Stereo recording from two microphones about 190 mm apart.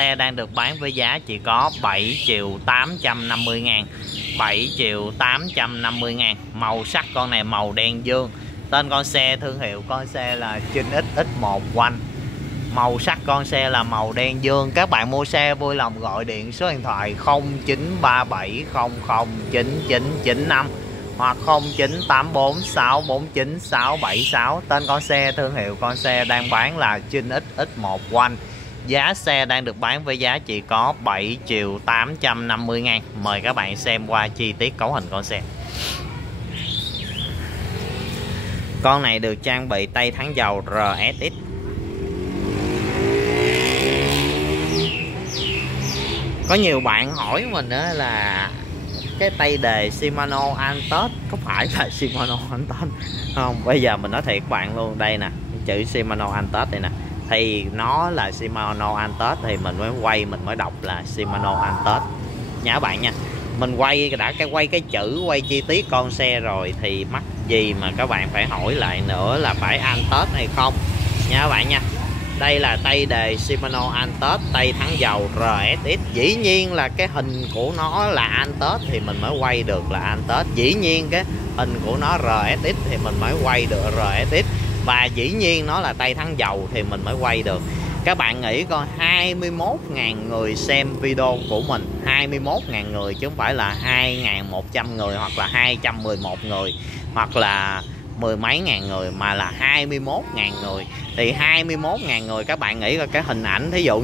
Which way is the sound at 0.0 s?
10° right (ahead or behind).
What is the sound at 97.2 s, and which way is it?
Speech, centre (ahead or behind).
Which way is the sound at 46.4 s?
10° right (ahead or behind).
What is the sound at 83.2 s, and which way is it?
Speech, centre (ahead or behind).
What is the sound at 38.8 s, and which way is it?
Speech, 10° right (ahead or behind).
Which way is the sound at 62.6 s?
5° right (ahead or behind).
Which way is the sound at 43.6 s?
40° right (ahead or behind).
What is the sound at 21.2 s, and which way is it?
Speech, 5° right (ahead or behind).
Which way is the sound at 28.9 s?
Centre (ahead or behind).